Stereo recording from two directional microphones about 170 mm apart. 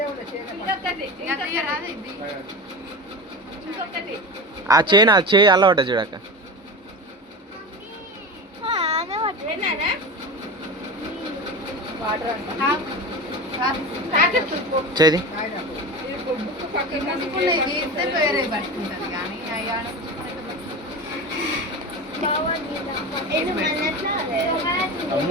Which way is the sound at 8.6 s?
35° right (ahead or behind).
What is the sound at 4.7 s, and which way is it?
Speech, 25° right (ahead or behind).